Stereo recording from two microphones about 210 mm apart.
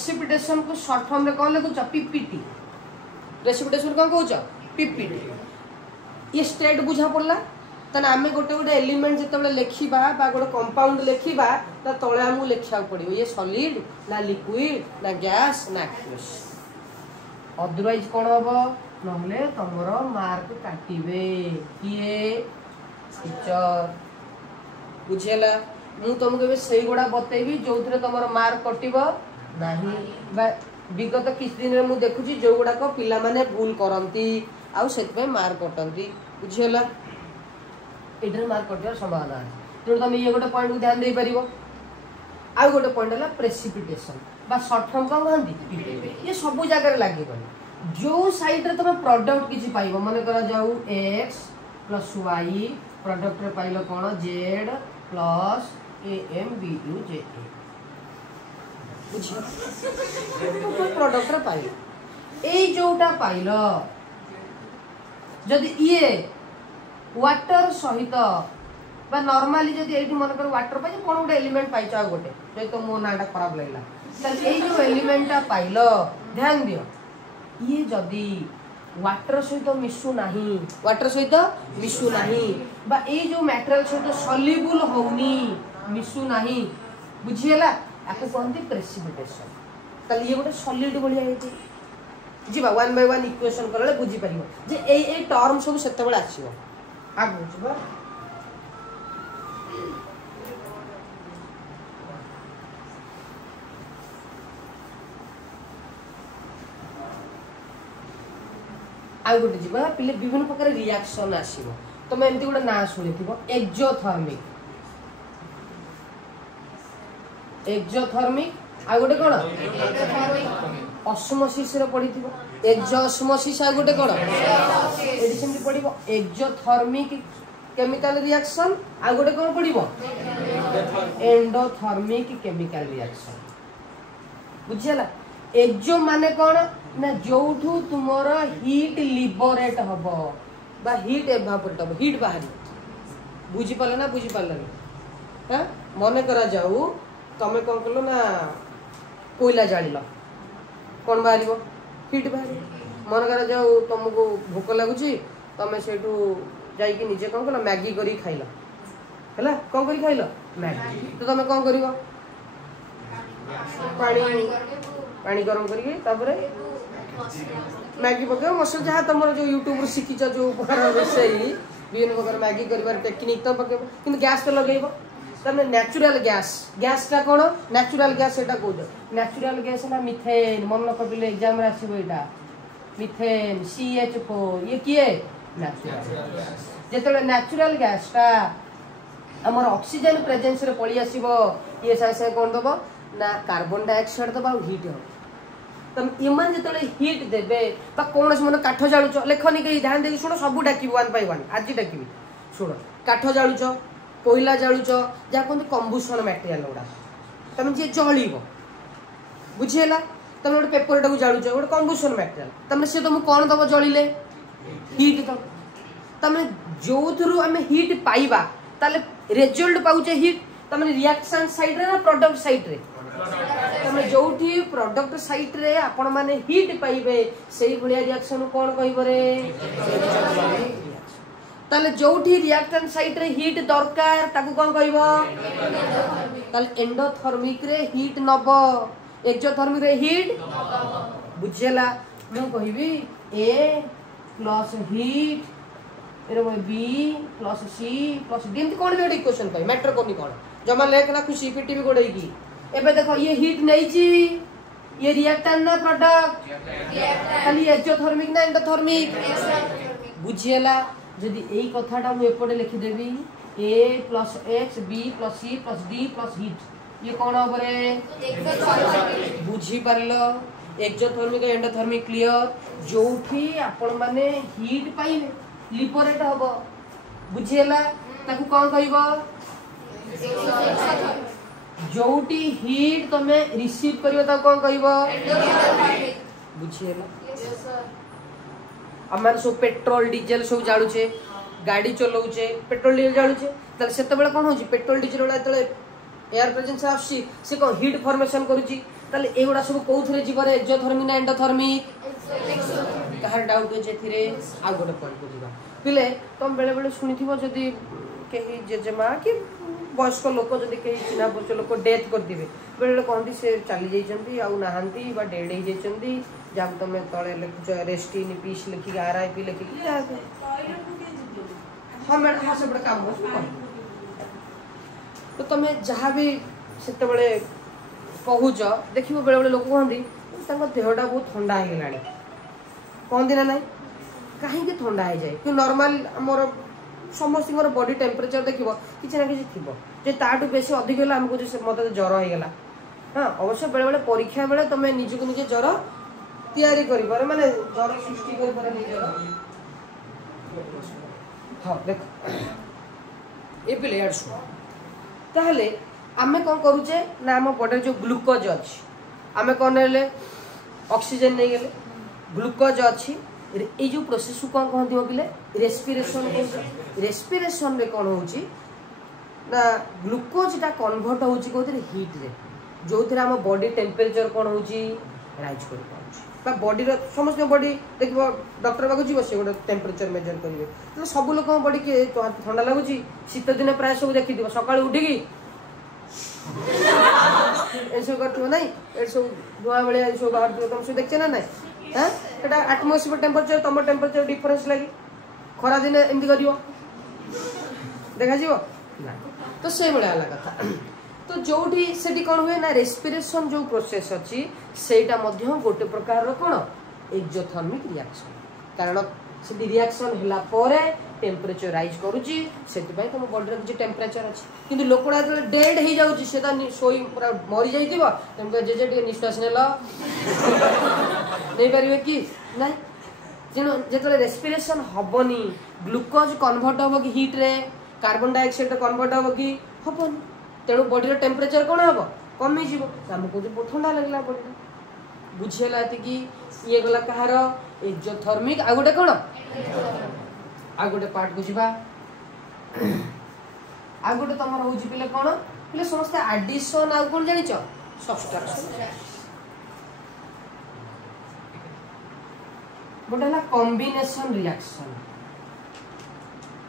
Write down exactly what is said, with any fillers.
precipitation को short form रे कौन लिखुच पीपीटी प्रेसिपिटेशन कौन कहूच पीपीटी ये स्टेट बुझा पड़ला तने आमे गोटे गोटे एलिमेंट जेतेबेले लेखिबा बा गोटे कंपाउंड लेखिबा ता तळे हमहु लेखिया पड़िबो ये सॉलिड ना लिक्विड ना गैस ना एक्वस अदरवाइज कोन हबो नहले तमरो मार्क काटिबे किए टीचर बुझेला मु तुमको बे सही गुडा बतेबी जोथरे तमरो मार्क कटिबो नाही बा विगत किछ दिन रे मु देखुची जो गुडा को पिला माने भूल करंती आ सेत पे मार्क कटंती बुझेला इधर मार्क कटियार संभावना है तो तुम ये गोटे पॉइंट को ध्यान दे परिबो आ गोटे पॉइंट है प्रेसिपिटेशन बा शॉर्ट फॉर्म का कहंती ये सब जगह रे लागि गनी जो साइड रे तुम प्रोडक्ट किछि पाइबो माने करा जाऊ x प्लस y प्रोडक्ट रे pilo cone z plus a m b u j a बुझियो तो प्रोडक्ट रे पाइलो ए जोटा पाइलो जदि ये वाटर सहित बा नॉर्मली जदि एठी मन कर वाटर पाइ कोन गोटे एलिमेंट पाइछ आ गोटे जे तो मो नाटा खराब लागला त ए जो एलिमेंटटा पाइलो ध्यान दियो ये जदि वाटर सहित मिसु नाही वाटर सहित मिसु नाही बा ए जो मटेरियल सहित सॉल्युबल होउनी मिसु नाही बुझियला आके कहंती प्रेसिपिटेशन त ये गोटे सॉलिड बलिया हेती जीवा वन बाय वन इक्वेशन करले बुझी परिबो जे ए ए टर्म सब सेते बेला आसीबो आ बुझबो आ गोटे जीवा पिले विभिन्न प्रकार रिएक्शन आसीबो तमे एमती गोटे ना सुनिथिबो एक्सोथर्मिक एक्सोथर्मिक आ गोटे कोन एक्सोथर्मिक ऑस्मोसिस रे पडिथिबो एक्सोस्मोसिस आ गोटे कोन एडी सेमती पडिबो एक्सोथर्मिक केमिकल रिएक्शन आ गोटे कोन पडिबो एंडोथर्मिक केमिकल रिएक्शन बुझियला एक्सो माने कोन ना जोठू तुमरो हीट लिबरेट हबो बा हीट एवापोरेट हबो हीट बाहरी बुझी पाले ना बुझी पाले हां मने करा जाऊ तमे कोन कलो ना कोयला जाळिलो कोन बाहरिबो हीट बाहरी मन करा जाऊ तुमको भूख लागुची तमे सेठू जाई कि निजे कोन कलो मैगी करी खाइलो हला कोन करी खाइलो मैगी तो तमे कोन करिवो पानी पानी गरम करी तापरे मैगी पके मसला जहा तमरो जो यूट्यूब शिखिच जो उपहार सही विभिन्न प्रकार मैगी करिवार टेक्निक त पके किंतु गैस पे लगेइबो तने नेचुरल गैस गैस का कोन नेचुरल गैस एटा कोजो नेचुरल गैस ना मिथेन मन कपिले एग्जाम रे आसीबो एटा मिथेन सी एच फोर ये किए नेचुरल गैस जेतले नेचुरल गैस ता हमर ऑक्सीजन प्रेजेंस रे पळी आसीबो ये साइ साइ कोन दबो ना कार्बन डाइऑक्साइड दबा हीट हो तम इमान जेतले हीट देबे बा कोन मन काठ जाळुचो लेखनी के ध्यान देकी सुनो सब डाकी वन बाय वन आज डाकी सुनो काठ जाळुचो कोयला जाळुचो जा कोन कंबुशन मटेरियल ओडा तम जे जळीबो बुझियला तम ओड पेपर डाकू जाळुचो ओड कंबुशन मटेरियल तम से तुम कोन दबो जळीले हीट तो तम जो थ्रू हमें हीट पाइबा ताले रिजल्ट पाउचे हीट तम रिएक्शन साइड रे ना प्रोडक्ट साइड रे तमे जोठी प्रोडक्ट साइड रे आपण माने हीट पाइबे सेही भलिया रिएक्शन कोन कहिबो रे ताले जोठी रिएक्शन साइड रे हीट दरकार ताकू कोन कहिबो ताले एंडोथर्मिक रे हीट नबो एक्सोथर्मिक रे हीट बुझेला मु कहिबी ए plus hit arrow B plus C plus D एमती कौन भी गोटे इक्वेशन पाई मैटर करनी कौन जमा लेख ना खुशी पीटी भी गोड़े की एबे देखो ये हीट नहीं ची ये रिएक्टेंट ना प्रोडक्ट खाली एक्सोथर्मिक ना एंडोथर्मिक बुझिएला जदी एई कथाटा मु एपटे लिखि देबी a plus x b plus c plus d plus heat ये कौन हो रे एक्सोथर्मिक बुझी परलो एक्सोथर्मिक एंडोथर्मिक क्लियर जोठी आपण माने हीट पाइले लिबरेट हबो बुझिएला ताकू कोन कहइबो जोटी हीट तमे रिसीव करियो ता कोन कहइबो एंडोथर्मिक बुझिएला यस सर हमन सो पेट्रोल डीजल सब जाडू छे गाड़ी चलाऊ छे पेट्रोल डीजल जाडू छे त सेते बेला कोन होची पेट्रोल डीजल वाला तले एयर प्रेजेंस आसी से को हीट फॉर्मेशन करूची तले एगुडा सब कोउथरे जीव रे एक्सोथर्मिक ना एंडोथर्मिक एक्सोथर्मिक कहर डाउट जे थिरे आ गोटे पॉइंट को जीवा पिले तुम बेले बेले सुनिथिबो जदी केही जेजेमा कि वयस्क लोक जदी केही चिना बच लोक डेथ कर दिबे बेले कोंटी से चली जाई चंती आ नाहंती बा डेड ही जाई चंती जब तमे तळे लिख रेस्ट इन पीस लिखि आरआईपी लिखि हम हां से बड़ा काम हो तो तमे जहां भी सेते बेले कहूज देखिबो बेले बेले लोक कहंदी तांको देहटा बहुत ठंडा हे गेलानी कहंदी ना नाही काहे के ठंडा हे जाय कि नॉर्मल हमर समस्तर बॉडी टेम्परेचर देखिबो किछ ना किछ थिबो जे ताटू बेसी अधिक होला हमको जे मते ज्वर हे गेला हां अवश्य बेले बेले परीक्षा बेले तमे निजको निजे ज्वर तैयारी करि पारे माने ज्वर सृष्टि करि पारे निजे हां देख ए प्लेयर सु ताहले आमे कोन करूचे ना हम बॉडी जो ग्लूकोज अछि आमे कोन लेले ऑक्सीजन नै गेले ग्लूकोज अछि ए जो प्रोसेस को कोन दियो गेले रेस्पिरेशन रेस्पिरेशन रे कोन होउची ना ग्लूकोज ता कन्वर्ट होउची कोथरे हीट रे जोथरे हम बॉडी टेम्परेचर कोन होउची राइज कर पाउची बा बॉडी रो समस्त बॉडी देखबो डॉक्टर बाको जीव से गोटे टेम्परेचर मेजर करिवे तो सब लोक बॉडी के ठंडा लागुची शीत दिन प्राय सब देखि दिबो सकाळ उठी की ऐसो करतो नै ऐसो दुआ बळे ऐसो बाहर तो तुम से देखछे ना नै हां एटा एटमॉस्फेयर टेम्परेचर तम टेम्परेचर डिफरेंस लागी खरा दिन एमदी करियो देखा जीवो ना तो से बळे आला कथा तो जोठी सेठी कोन हुए ना रेस्पिरेशन जो प्रोसेस अछि सेटा मध्य गोटे प्रकार रो कोन एक्सोथर्मिक रिएक्शन कारण सेठी रिएक्शन हला परे टेम्परेचर राइज करूची सेति पई तुम बॉडी रे जे टेम्परेचर अछि किंतु लोकडा तो डेड हे जाउची सेटा सोई पूरा मरि जाइतिबो तुम जे जे के निश्वास नेला नै परिवे कि नै जेनो जेतले रेस्पिरेशन हबनी ग्लूकोज कन्वर्ट होबो कि हीट रे कार्बन डाइऑक्साइड कन्वर्ट होबो कि हबनी तेणु बॉडी रो टेम्परेचर कोन हबो कमी जीवो हमको जो ठंडा लागला बॉडी बुझेला कि ये गला कहार एक्सोथर्मिक आ गोटे कोन आ गोटे पार्ट को जीवा आ गोटे तमर होजी पिले कोन पिले समस्त एडिशन आ कोन जानि छ सब्सट्रैक्शन गोटे ना कॉम्बिनेशन रिएक्शन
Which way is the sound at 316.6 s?
10° left (ahead or behind).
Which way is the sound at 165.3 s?
10° left (ahead or behind).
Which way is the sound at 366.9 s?
15° left (ahead or behind).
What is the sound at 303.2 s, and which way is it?
Speech, 25° left (ahead or behind).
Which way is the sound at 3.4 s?
25° left (ahead or behind).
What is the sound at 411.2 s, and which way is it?
A woman's voice, 10° left (ahead or behind).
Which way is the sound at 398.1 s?
10° left (ahead or behind).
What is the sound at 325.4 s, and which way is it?
A woman's voice, 20° left (ahead or behind).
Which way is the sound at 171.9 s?
20° left (ahead or behind).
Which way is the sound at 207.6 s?
15° left (ahead or behind).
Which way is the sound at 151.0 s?
15° left (ahead or behind).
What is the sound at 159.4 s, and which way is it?
A woman's voice, 10° left (ahead or behind).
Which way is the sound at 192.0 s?
10° left (ahead or behind).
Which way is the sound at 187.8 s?
5° left (ahead or behind).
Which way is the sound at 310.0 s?
10° left (ahead or behind).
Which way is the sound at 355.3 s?
30° left (ahead or behind).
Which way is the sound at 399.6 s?
25° left (ahead or behind).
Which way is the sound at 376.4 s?
15° left (ahead or behind).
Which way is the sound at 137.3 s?
5° left (ahead or behind).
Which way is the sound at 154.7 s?
15° left (ahead or behind).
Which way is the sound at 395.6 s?
10° left (ahead or behind).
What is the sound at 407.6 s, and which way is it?
A woman's voice, 20° left (ahead or behind).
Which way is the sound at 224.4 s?
15° left (ahead or behind).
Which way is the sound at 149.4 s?
15° left (ahead or behind).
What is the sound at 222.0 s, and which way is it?
A woman's voice, centre (ahead or behind).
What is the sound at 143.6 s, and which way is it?
Speech, 30° left (ahead or behind).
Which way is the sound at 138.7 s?
Centre (ahead or behind).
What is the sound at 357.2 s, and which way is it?
A woman's voice, 5° left (ahead or behind).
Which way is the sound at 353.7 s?
30° left (ahead or behind).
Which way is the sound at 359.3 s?
Centre (ahead or behind).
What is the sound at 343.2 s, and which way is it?
A man's voice, 10° left (ahead or behind).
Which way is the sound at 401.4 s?
20° left (ahead or behind).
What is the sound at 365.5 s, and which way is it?
A woman's voice, 10° left (ahead or behind).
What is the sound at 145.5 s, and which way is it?
Speech, 25° left (ahead or behind).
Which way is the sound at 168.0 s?
15° left (ahead or behind).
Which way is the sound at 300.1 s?
20° left (ahead or behind).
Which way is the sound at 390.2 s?
10° left (ahead or behind).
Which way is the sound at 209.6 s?
20° left (ahead or behind).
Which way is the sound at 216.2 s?
15° left (ahead or behind).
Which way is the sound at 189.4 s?
10° left (ahead or behind).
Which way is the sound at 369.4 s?
15° left (ahead or behind).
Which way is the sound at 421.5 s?
25° left (ahead or behind).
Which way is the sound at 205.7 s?
15° left (ahead or behind).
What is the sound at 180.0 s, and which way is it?
A woman's voice, 5° left (ahead or behind).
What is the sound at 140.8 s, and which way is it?
A woman's voice, 10° left (ahead or behind).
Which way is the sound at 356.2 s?
20° left (ahead or behind).